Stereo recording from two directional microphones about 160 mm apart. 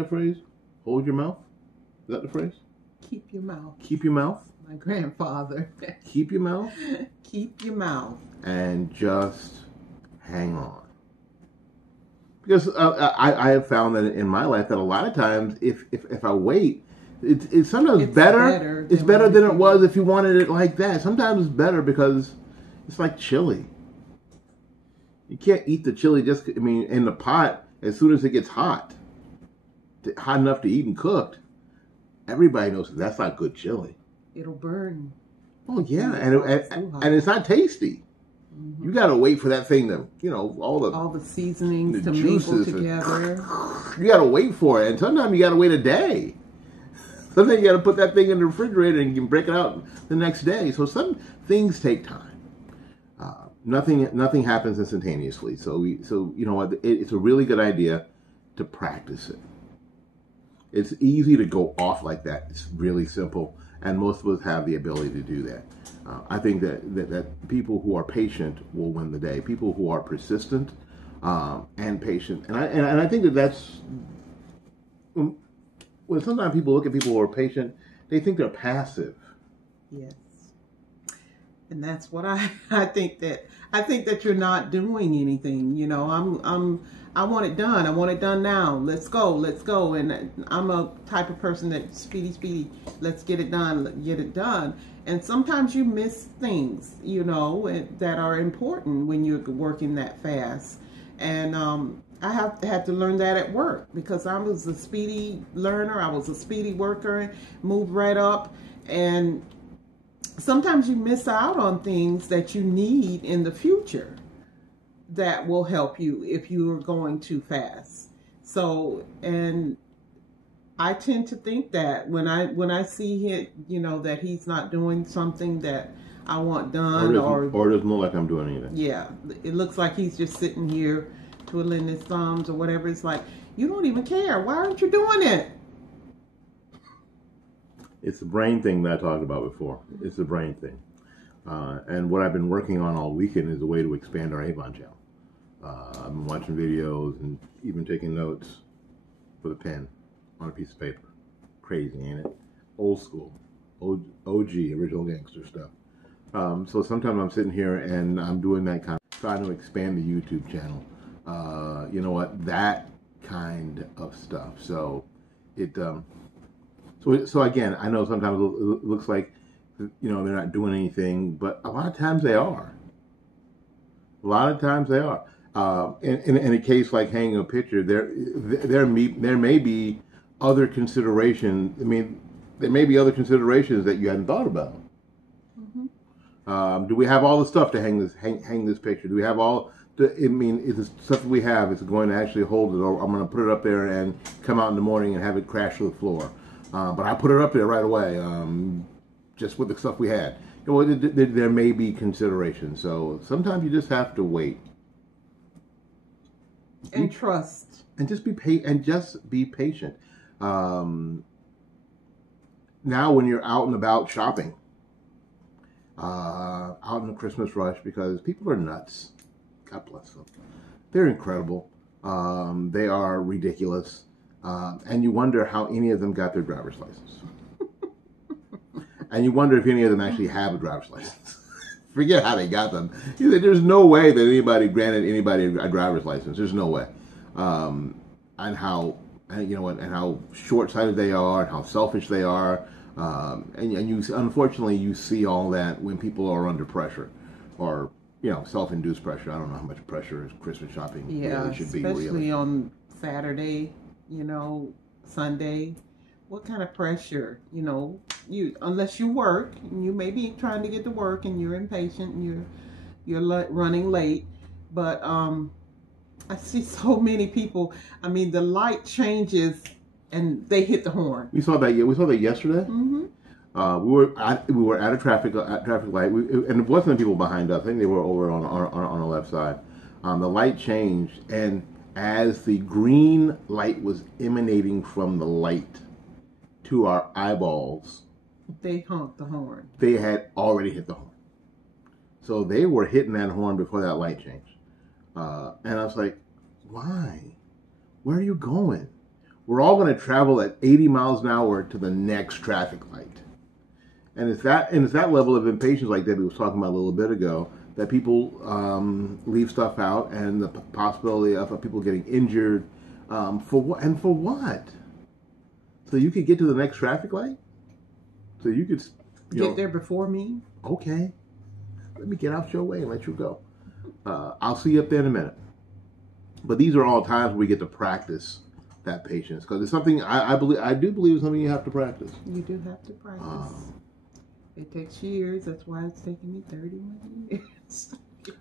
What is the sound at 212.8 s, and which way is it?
Speech, 10° left (ahead or behind).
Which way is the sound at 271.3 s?
10° left (ahead or behind).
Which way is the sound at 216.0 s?
10° left (ahead or behind).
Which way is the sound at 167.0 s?
10° left (ahead or behind).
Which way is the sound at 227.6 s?
25° right (ahead or behind).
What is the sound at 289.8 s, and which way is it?
Speech, 10° left (ahead or behind).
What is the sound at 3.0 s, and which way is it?
A woman's voice, 25° right (ahead or behind).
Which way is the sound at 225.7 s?
10° left (ahead or behind).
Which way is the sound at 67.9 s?
10° left (ahead or behind).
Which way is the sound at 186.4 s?
10° left (ahead or behind).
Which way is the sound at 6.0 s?
10° left (ahead or behind).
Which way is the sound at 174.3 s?
10° left (ahead or behind).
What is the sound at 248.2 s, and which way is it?
Speech, 10° left (ahead or behind).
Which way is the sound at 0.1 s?
Centre (ahead or behind).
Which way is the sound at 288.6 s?
25° right (ahead or behind).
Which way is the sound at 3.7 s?
10° left (ahead or behind).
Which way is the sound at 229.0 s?
10° left (ahead or behind).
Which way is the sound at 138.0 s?
10° left (ahead or behind).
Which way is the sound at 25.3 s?
10° left (ahead or behind).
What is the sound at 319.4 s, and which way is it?
Speech, 25° right (ahead or behind).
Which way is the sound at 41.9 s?
10° left (ahead or behind).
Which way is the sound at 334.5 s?
25° right (ahead or behind).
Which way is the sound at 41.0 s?
25° right (ahead or behind).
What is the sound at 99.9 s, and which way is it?
A woman's voice, 25° right (ahead or behind).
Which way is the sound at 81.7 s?
25° right (ahead or behind).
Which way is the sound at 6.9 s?
25° right (ahead or behind).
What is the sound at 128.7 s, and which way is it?
Speech, 25° right (ahead or behind).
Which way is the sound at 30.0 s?
10° left (ahead or behind).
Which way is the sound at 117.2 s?
25° right (ahead or behind).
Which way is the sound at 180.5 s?
5° left (ahead or behind).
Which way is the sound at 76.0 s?
5° left (ahead or behind).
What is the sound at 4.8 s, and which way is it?
A woman's voice, 25° right (ahead or behind).